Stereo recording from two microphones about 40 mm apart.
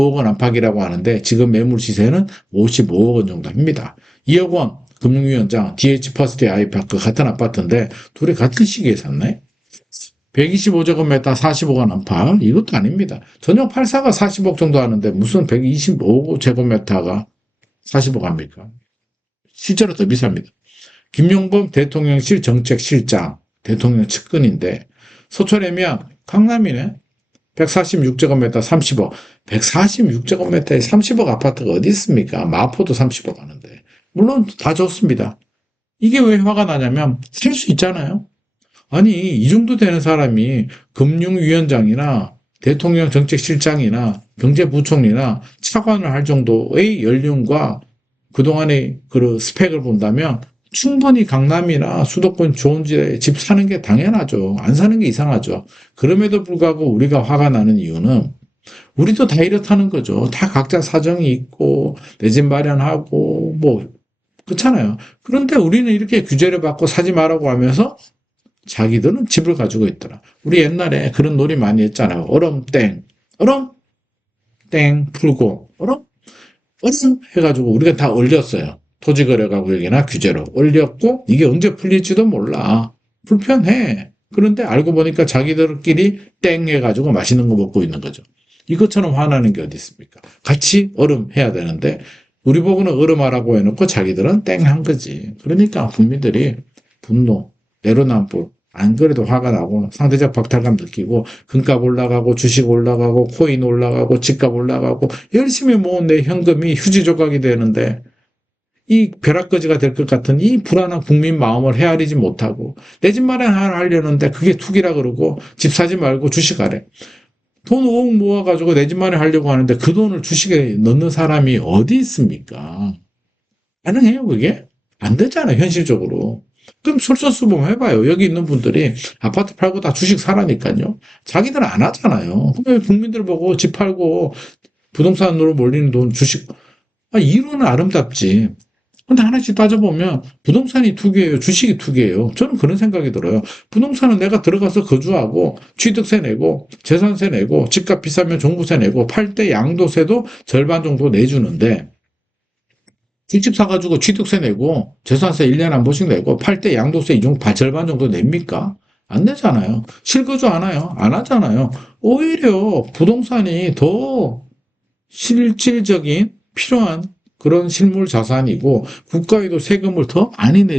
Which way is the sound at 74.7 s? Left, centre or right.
Centre.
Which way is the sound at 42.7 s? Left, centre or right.
Centre.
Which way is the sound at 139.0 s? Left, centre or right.
Left.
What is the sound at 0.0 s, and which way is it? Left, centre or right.
Speech, centre.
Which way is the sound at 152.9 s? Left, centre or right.
Centre.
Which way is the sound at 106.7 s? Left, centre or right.
Centre.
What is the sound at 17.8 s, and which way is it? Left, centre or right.
Speech, left.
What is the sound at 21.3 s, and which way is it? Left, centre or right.
A man's voice, centre.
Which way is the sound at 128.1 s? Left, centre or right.
Centre.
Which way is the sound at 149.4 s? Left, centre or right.
Centre.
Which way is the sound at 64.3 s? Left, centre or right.
Centre.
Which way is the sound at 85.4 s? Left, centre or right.
Centre.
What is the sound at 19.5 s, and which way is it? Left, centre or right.
Speech, centre.